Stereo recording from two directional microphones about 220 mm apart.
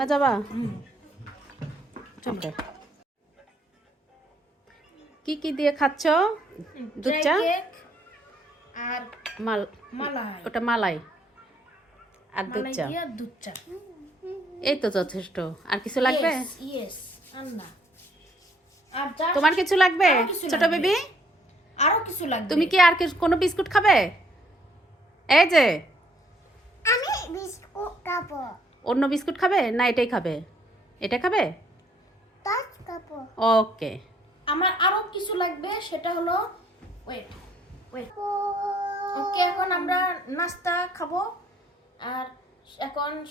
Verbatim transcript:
যাবা কি কি দিয়ে খাচ্ছ? দুধ চা আর মাল মালাই, ওটা মালাই আর দুধ চা। দুধ চা এই তো যথেষ্ট। আর কিছু লাগবে? ইয়েস আন্না। আর তোমার কিছু লাগবে ছোট বেবি? আরো কিছু লাগবে। তুমি কি আর কোনো বিস্কুট খাবে? এই যে আমি বিস্কুট খাবো। অন্য বিস্কুট খাবে না এটাই খাবে? এটা খাবে? টাচ খাবো। ওকে। আমার আরো কিছু লাগবে, সেটা হলো ওয়েট ওয়েট ওকে। এখন আমরা নাস্তা খাবো আর এখন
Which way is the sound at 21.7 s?
30° left (ahead or behind).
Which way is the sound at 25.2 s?
Centre (ahead or behind).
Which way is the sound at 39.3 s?
15° left (ahead or behind).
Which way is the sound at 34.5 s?
25° left (ahead or behind).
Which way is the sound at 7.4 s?
35° left (ahead or behind).